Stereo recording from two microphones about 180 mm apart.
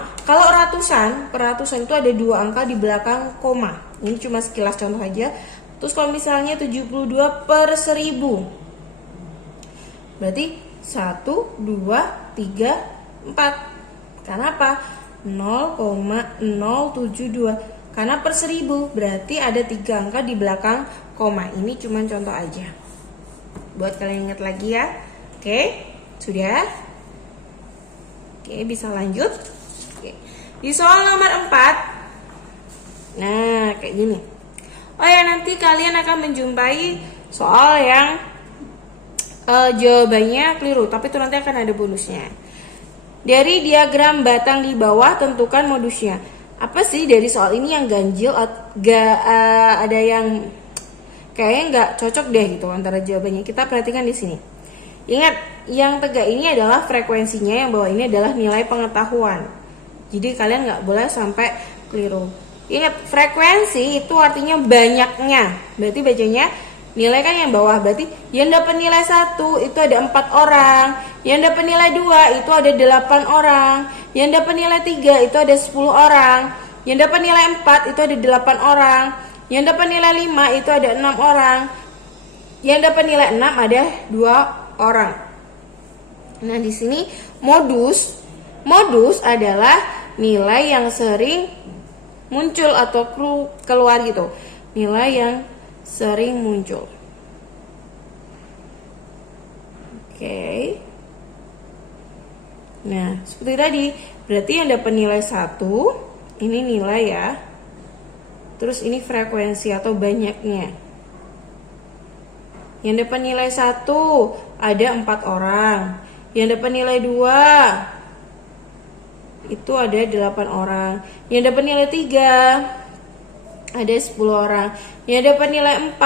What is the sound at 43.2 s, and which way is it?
A woman's voice, 50° left (ahead or behind).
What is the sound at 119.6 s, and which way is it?
Speech, 45° left (ahead or behind).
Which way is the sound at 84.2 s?
55° left (ahead or behind).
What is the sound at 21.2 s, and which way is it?
A woman's voice, 60° left (ahead or behind).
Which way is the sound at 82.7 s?
50° left (ahead or behind).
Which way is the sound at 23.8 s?
60° left (ahead or behind).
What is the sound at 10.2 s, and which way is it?
A woman's voice, 50° left (ahead or behind).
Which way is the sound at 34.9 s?
60° left (ahead or behind).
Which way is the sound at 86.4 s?
55° left (ahead or behind).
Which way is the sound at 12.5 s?
50° left (ahead or behind).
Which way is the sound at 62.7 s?
55° left (ahead or behind).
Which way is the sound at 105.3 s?
50° left (ahead or behind).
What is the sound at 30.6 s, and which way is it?
A woman's voice, 65° left (ahead or behind).